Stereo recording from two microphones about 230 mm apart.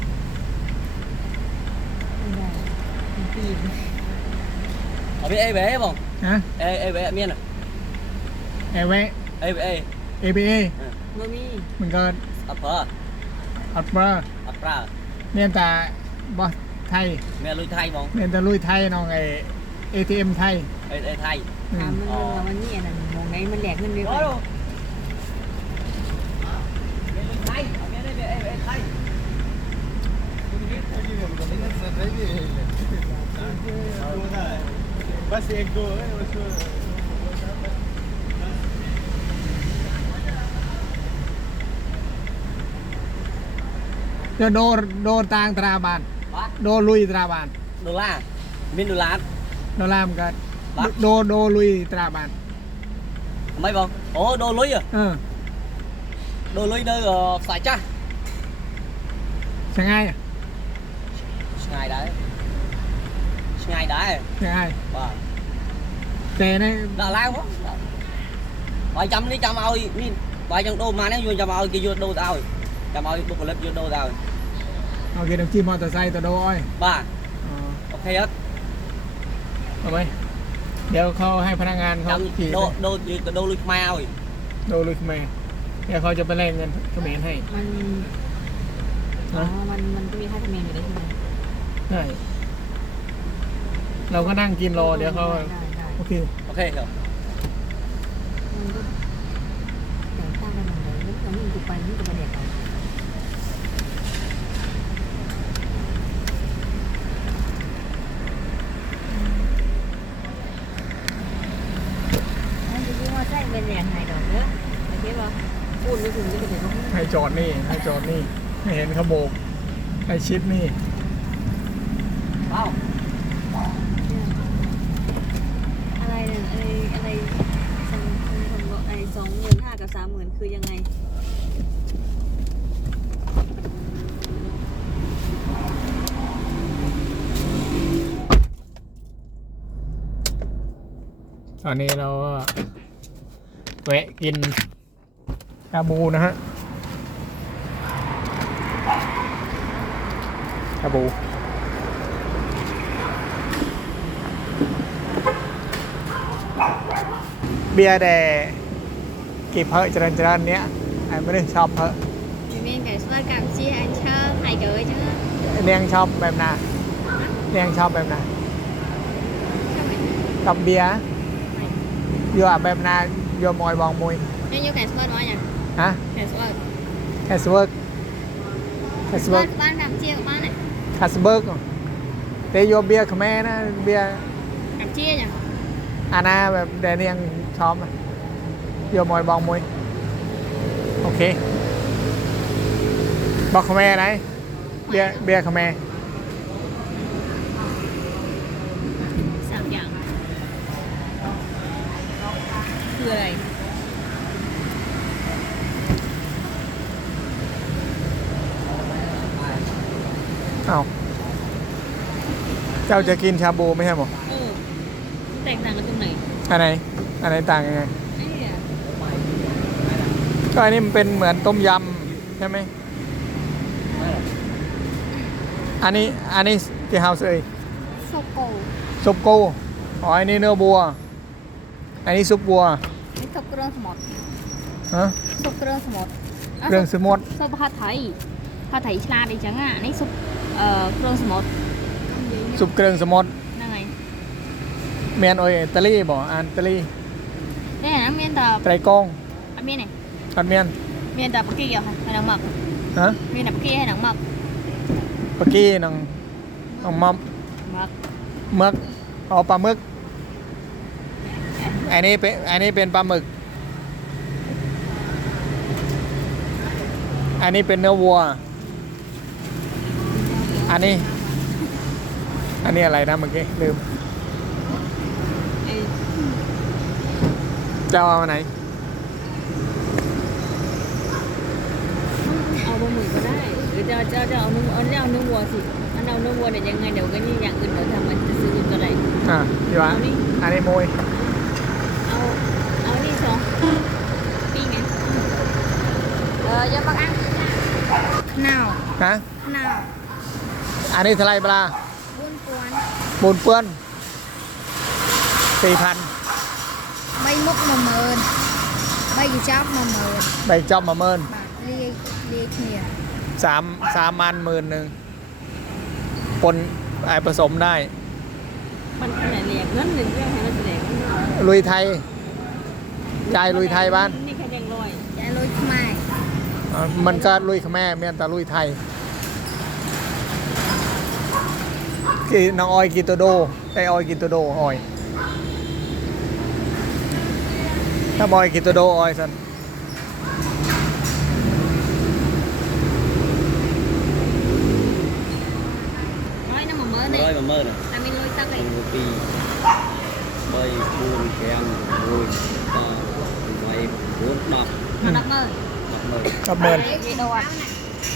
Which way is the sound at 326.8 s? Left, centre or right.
Right.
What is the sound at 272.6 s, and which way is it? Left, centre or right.
Speech, right.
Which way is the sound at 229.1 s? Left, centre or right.
Centre.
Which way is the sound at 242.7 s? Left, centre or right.
Right.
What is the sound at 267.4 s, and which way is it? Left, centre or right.
Speech, right.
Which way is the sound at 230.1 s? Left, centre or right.
Centre.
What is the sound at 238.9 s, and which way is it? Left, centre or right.
Speech, left.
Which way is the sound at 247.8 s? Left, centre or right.
Left.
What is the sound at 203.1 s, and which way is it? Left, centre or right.
Speech, left.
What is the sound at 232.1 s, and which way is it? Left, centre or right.
Speech, centre.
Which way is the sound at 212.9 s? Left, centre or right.
Centre.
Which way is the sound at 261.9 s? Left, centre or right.
Right.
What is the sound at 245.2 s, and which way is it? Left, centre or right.
Speech, right.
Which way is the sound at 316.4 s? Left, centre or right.
Right.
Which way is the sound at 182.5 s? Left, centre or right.
Left.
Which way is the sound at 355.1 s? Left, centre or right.
Left.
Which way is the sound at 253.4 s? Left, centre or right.
Left.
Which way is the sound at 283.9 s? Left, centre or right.
Left.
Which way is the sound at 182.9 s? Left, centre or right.
Centre.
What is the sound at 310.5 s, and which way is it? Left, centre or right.
Speech, right.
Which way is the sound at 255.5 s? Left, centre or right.
Right.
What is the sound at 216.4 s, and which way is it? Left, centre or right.
Speech, centre.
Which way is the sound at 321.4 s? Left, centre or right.
Centre.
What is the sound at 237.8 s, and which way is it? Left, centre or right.
Speech, left.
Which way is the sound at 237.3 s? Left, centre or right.
Left.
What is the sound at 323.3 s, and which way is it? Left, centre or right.
Speech, centre.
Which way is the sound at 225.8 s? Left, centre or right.
Centre.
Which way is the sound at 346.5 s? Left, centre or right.
Left.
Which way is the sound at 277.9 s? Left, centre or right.
Centre.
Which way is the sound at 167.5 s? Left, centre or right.
Centre.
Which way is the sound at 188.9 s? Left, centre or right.
Centre.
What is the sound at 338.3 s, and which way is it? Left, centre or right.
Speech, centre.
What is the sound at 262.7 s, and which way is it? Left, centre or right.
Speech, right.